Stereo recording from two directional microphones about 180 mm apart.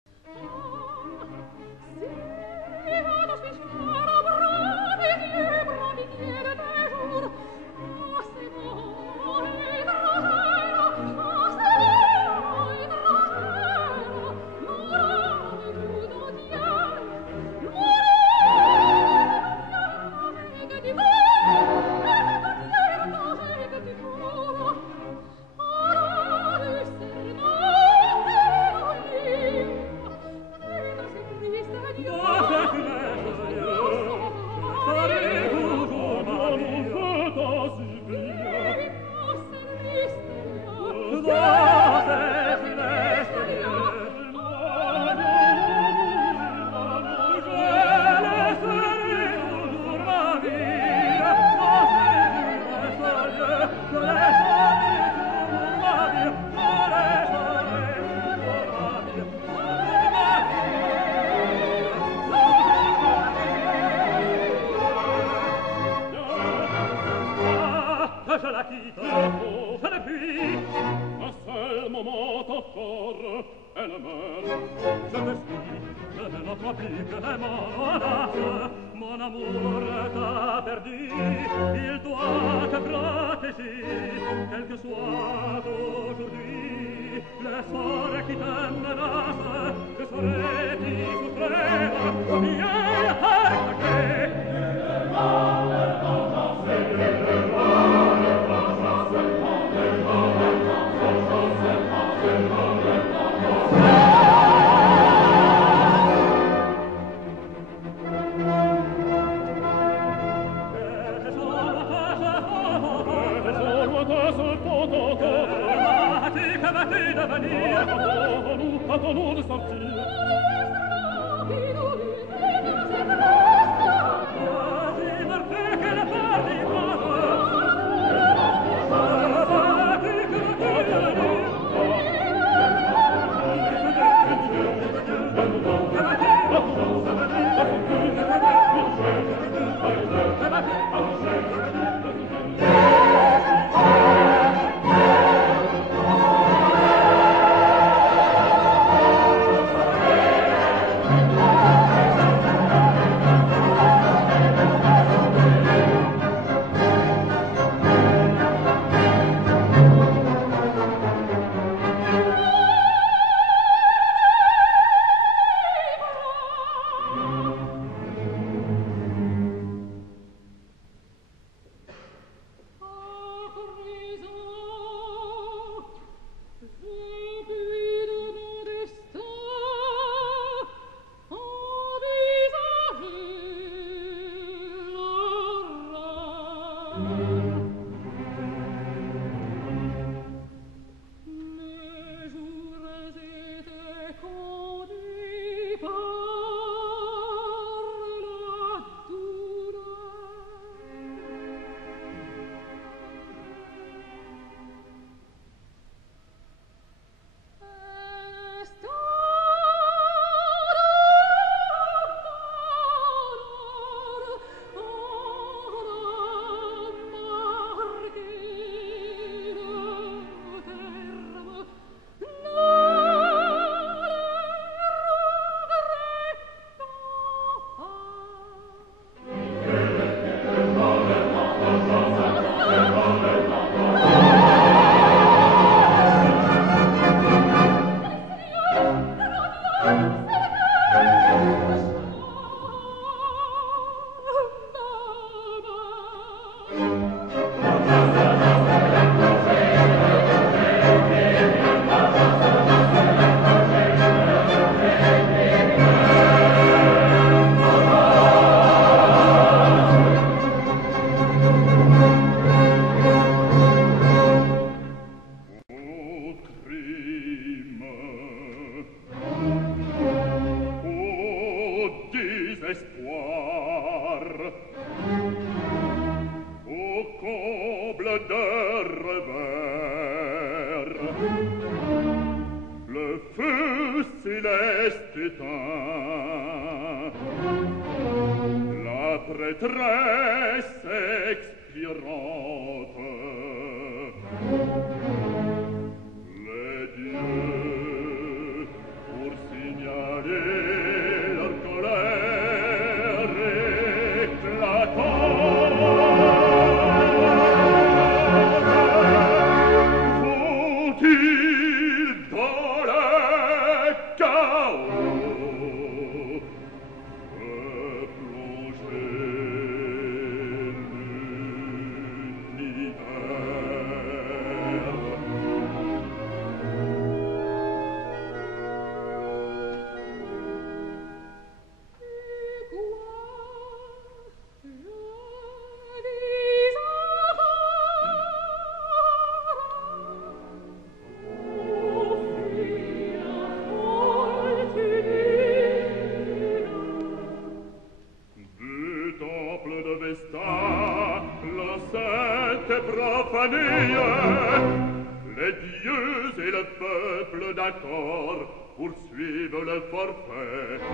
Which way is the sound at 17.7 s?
30° right (ahead or behind).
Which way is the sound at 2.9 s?
35° right (ahead or behind).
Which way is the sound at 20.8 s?
30° right (ahead or behind).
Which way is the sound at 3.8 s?
25° right (ahead or behind).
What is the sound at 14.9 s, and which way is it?
Opera, 30° right (ahead or behind).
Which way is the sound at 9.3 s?
30° right (ahead or behind).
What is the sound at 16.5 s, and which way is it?
Music, 20° right (ahead or behind).